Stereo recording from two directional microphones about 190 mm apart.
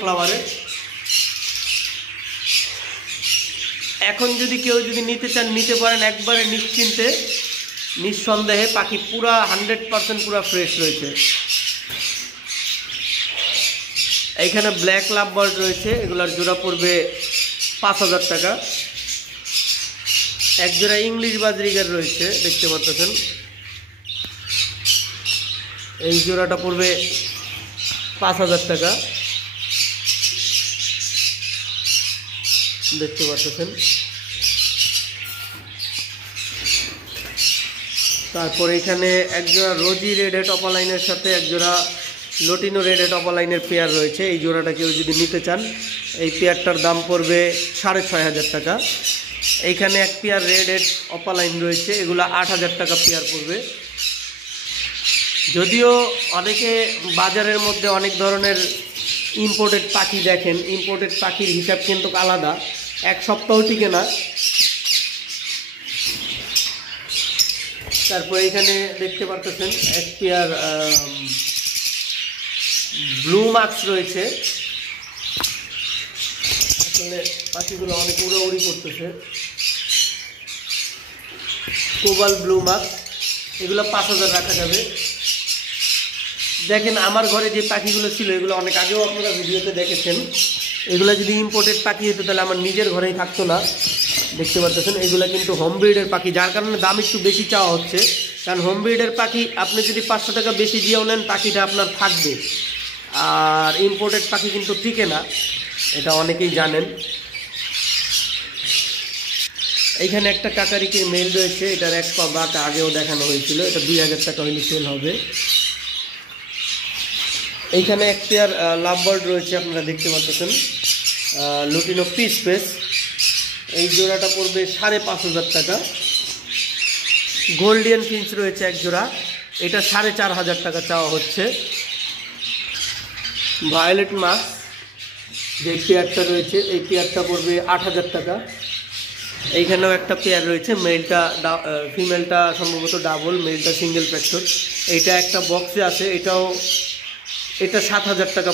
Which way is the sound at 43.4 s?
5° left (ahead or behind).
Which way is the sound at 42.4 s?
5° right (ahead or behind).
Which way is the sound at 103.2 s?
5° right (ahead or behind).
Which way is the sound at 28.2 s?
10° right (ahead or behind).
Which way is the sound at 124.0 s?
5° left (ahead or behind).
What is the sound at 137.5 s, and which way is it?
A man's voice, 5° right (ahead or behind).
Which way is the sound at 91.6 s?
5° left (ahead or behind).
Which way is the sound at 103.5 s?
10° left (ahead or behind).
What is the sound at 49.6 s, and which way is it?
A man's voice, 5° left (ahead or behind).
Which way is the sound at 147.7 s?
15° right (ahead or behind).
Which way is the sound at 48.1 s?
15° right (ahead or behind).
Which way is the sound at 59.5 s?
20° right (ahead or behind).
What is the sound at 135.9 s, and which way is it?
A man's voice, 5° right (ahead or behind).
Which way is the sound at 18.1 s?
20° right (ahead or behind).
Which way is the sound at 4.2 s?
Centre (ahead or behind).